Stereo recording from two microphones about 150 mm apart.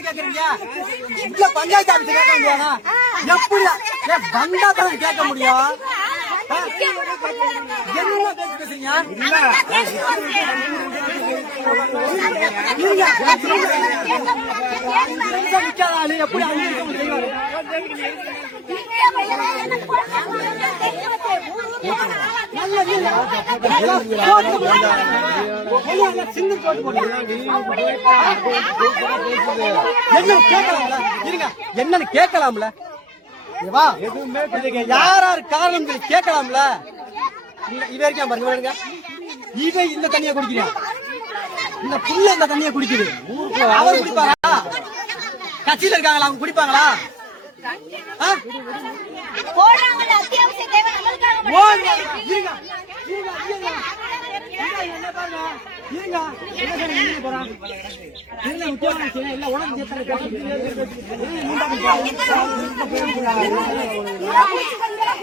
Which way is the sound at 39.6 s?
30° right (ahead or behind).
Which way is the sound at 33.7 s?
5° right (ahead or behind).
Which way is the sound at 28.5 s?
5° right (ahead or behind).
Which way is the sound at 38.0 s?
5° right (ahead or behind).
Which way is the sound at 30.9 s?
5° right (ahead or behind).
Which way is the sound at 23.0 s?
20° right (ahead or behind).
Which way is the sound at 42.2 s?
20° right (ahead or behind).